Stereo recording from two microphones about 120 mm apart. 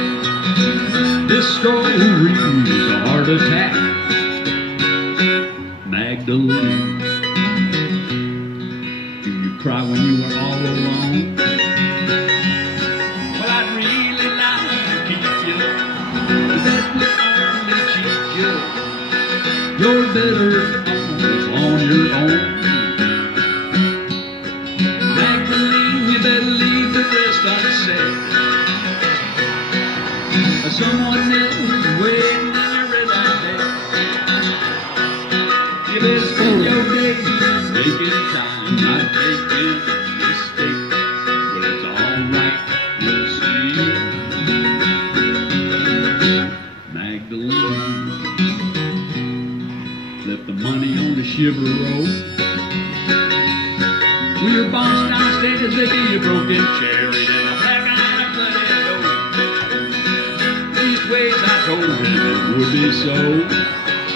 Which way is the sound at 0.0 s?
40° left (ahead or behind).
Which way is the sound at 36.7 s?
35° left (ahead or behind).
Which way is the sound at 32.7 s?
35° left (ahead or behind).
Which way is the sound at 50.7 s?
40° left (ahead or behind).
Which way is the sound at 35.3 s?
40° left (ahead or behind).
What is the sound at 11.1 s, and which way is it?
Music, 45° left (ahead or behind).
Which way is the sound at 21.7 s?
40° left (ahead or behind).